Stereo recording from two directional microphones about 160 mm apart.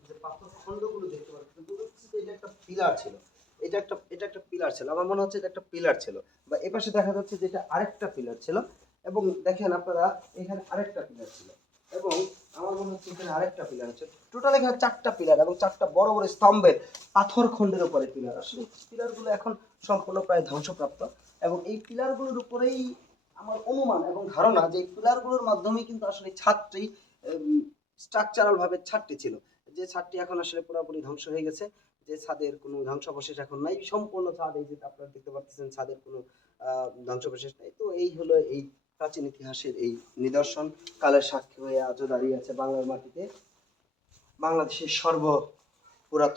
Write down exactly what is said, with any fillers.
যে পাথর খণ্ডগুলো দেখতে পাচ্ছেন, বুঝতে পারছেন এটা একটা পিলার ছিল, এটা একটা এটা একটা পিলার ছিল, আমার মনে হচ্ছে এটা একটা পিলার ছিল, বা এপাশে দেখা যাচ্ছে যে এটা আরেকটা পিলার ছিল, এবং দেখেন আপনারা এখানে আরেকটা পিলার ছিল, এবং আমার মনে হচ্ছে এখানে আরেকটা পিলার আছে। টোটাল এখানে চারটা পিলার এবং চারটা বড় বড় স্তম্ভের পাথর খণ্ডের উপরে পিলার। আসলে পিলারগুলো এখন সম্পূর্ণ প্রায় ধ্বংসপ্রাপ্ত, এবং এই পিলারগুলোর উপরেই আমার অনুমান এবং ধারণা যে এই পিলারগুলোর মাধ্যমেই কিন্তু আসলে ছাদটি স্ট্রাকচারাল ভাবে ছাদটি ছিল, যে ছাদটি এখন আসলে পুরোপুরি ধ্বংস হয়ে গেছে, যে ছাদের কোনো ধ্বংসাবশেষ এখন নাই, সম্পূর্ণ ছাদ এই যে আপনারা দেখতে পাচ্ছেন ছাদের কোনো ধ্বংসাবশেষ নাই। তো এই হলো এই প্রাচীন ইতিহাসের এই নিদর্শন কালের সাক্ষী হয়ে আজও দাঁড়িয়ে আছে বাংলার মাটিতে, বাংলাদেশের সর্ব পুরাতন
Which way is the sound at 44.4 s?
15° right (ahead or behind).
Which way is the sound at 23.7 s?
20° left (ahead or behind).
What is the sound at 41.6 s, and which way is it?
A man's voice, 15° left (ahead or behind).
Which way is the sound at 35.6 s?
15° left (ahead or behind).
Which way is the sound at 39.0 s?
5° left (ahead or behind).